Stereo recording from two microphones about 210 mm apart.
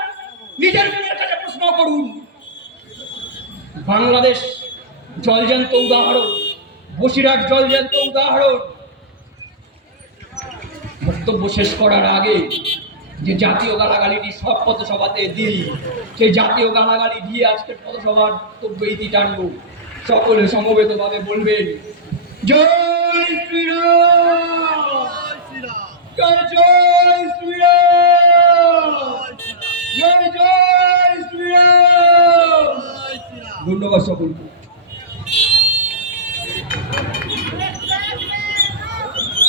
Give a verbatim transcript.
নিজের মনের কাছে প্রশ্ন করুন। বাংলাদেশ জলজ্যান্ত উদাহরণ, বসিরহাট জলজ্যান্ত উদাহরণ। বক্তব্য শেষ করার আগে যে জাতীয় গালাগালিটি সব পথসভাতে দিই, সেই জাতীয় গালাগালি দিয়ে আজকের পথসভার বক্তব্য ইতি টানব। সকলে সমবেতভাবে বলবেন জয় শ্রীরাম, জয় জয় শ্রীরাম, জয় জয় শ্রীরাম। ধন্যবাদ সকলকে।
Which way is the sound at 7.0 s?
55° right (ahead or behind).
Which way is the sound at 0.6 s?
55° right (ahead or behind).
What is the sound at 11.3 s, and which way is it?
A man's voice, 55° right (ahead or behind).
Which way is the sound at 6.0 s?
55° left (ahead or behind).